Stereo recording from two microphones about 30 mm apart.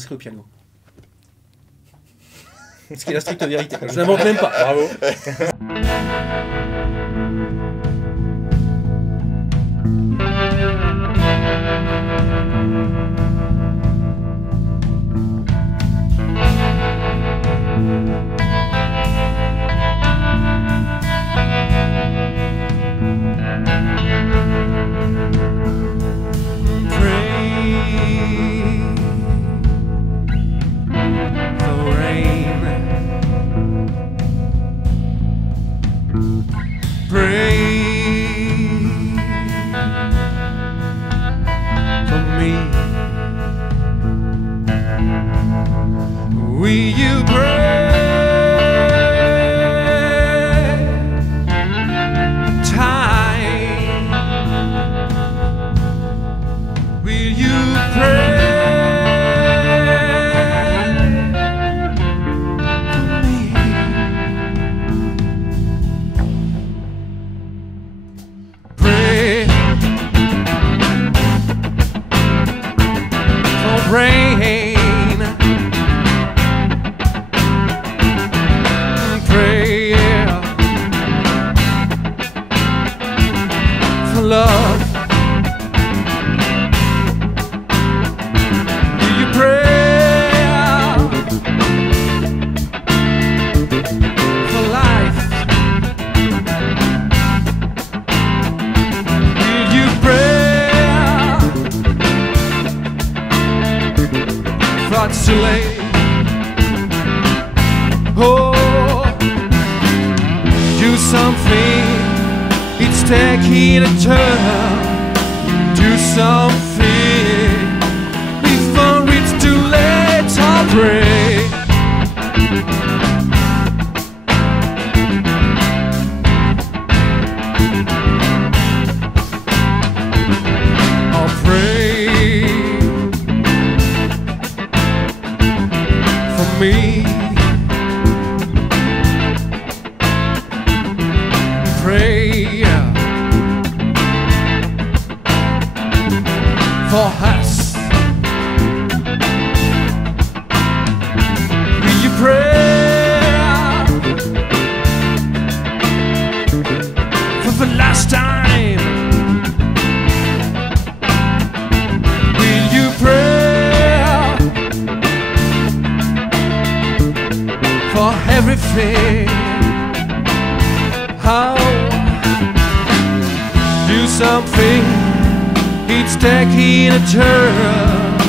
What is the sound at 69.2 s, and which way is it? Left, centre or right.
Music, centre.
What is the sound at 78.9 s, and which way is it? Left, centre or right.
Music, centre.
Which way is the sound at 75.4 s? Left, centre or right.
Left.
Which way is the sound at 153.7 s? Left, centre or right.
Left.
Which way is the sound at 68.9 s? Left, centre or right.
Centre.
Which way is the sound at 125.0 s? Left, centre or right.
Centre.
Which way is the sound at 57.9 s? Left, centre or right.
Centre.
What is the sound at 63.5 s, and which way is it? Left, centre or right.
Music, left.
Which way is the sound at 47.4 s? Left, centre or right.
Centre.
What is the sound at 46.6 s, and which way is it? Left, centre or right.
Music, centre.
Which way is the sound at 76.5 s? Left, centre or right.
Left.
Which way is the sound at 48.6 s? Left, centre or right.
Centre.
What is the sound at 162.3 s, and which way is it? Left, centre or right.
Music, centre.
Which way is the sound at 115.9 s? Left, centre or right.
Centre.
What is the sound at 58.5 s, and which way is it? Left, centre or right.
Music, centre.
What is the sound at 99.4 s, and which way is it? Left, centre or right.
Music, centre.